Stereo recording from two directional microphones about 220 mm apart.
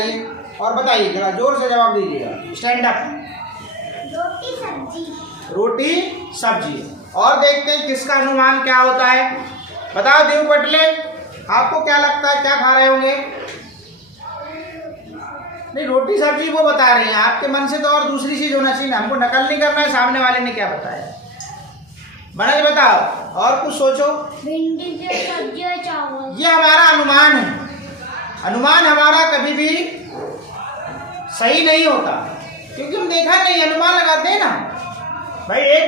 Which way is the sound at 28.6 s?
20° left (ahead or behind).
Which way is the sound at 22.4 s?
10° left (ahead or behind).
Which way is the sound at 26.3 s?
20° left (ahead or behind).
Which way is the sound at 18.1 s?
15° left (ahead or behind).